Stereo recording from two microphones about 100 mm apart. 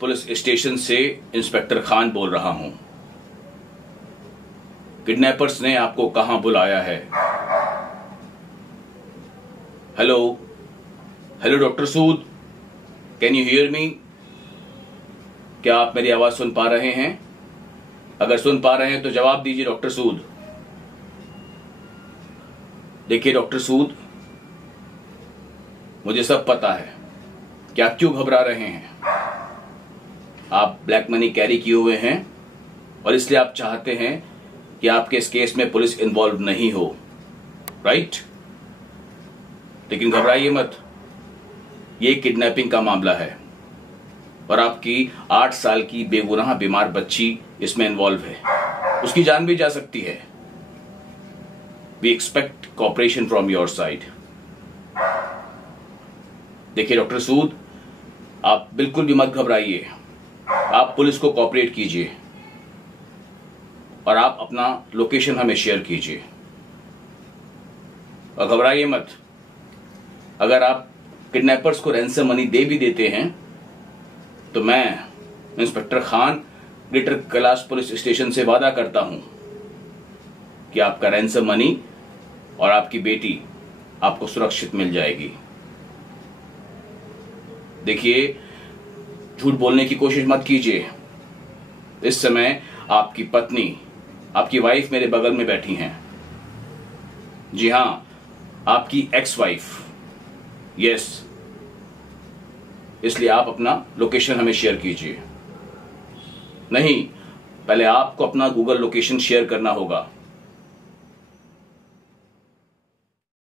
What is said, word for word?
Police station से inspector Khan बोल रहा हूं। किडनैपर्स ने आपको कहां बुलाया है? Hello hello doctor Sood, can you hear me? क्या आप मेरी आवाज सुन पा रहे हैं? अगर सुन पा रहे हैं तो जवाब दीजिए डॉक्टर सूद। देखिए डॉक्टर सूद, मुझे सब पता है कि आप क्यों घबरा रहे हैं। आप ब्लैक मनी कैरी किए हुए हैं और इसलिए आप चाहते हैं कि आपके इस केस में पुलिस इन्वॉल्व नहीं हो, राइट? लेकिन घबराइए मत, ये किडनैपिंग का मामला है और आपकी आठ साल की बेगुनाह बीमार बच्ची इसमें इन्वॉल्व है। उसकी जान भी जा सकती है। We expect cooperation from your side. देखिए डॉक्टर सूद, आप बिल्कुल भी मत घबराइए। आप पुलिस को कोऑपरेट कीजिए और आप अपना लोकेशन हमें शेयर कीजिए और घबराइए मत। अगर आप किडनैपर्स को रैंसम मनी दे भी देते हैं तो मैं inspector Khan greater Kailash police station से वादा करता हूं कि आपका रैंसम मनी और आपकी बेटी आपको सुरक्षित मिल जाएगी। देखिए, झूठ बोलने की कोशिश मत कीजिए। इस समय आपकी पत्नी, आपकी वाइफ मेरे बगल में बैठी हैं। जी हां, आपकी एक्स वाइफ, यस। इसलिए आप अपना लोकेशन हमें शेयर कीजिए। नहीं, पहले आपको अपना गूगल लोकेशन शेयर करना होगा।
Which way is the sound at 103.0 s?
5° right (ahead or behind).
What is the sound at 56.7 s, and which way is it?
Speech, 5° right (ahead or behind).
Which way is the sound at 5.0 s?
5° right (ahead or behind).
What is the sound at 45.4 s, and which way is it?
Speech, 5° right (ahead or behind).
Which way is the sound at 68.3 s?
5° right (ahead or behind).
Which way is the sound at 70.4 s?
5° right (ahead or behind).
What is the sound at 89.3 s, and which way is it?
Speech, 5° right (ahead or behind).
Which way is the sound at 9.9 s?
5° right (ahead or behind).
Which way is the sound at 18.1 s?
5° right (ahead or behind).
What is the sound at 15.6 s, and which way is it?
Speech, 10° right (ahead or behind).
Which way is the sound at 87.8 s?
5° right (ahead or behind).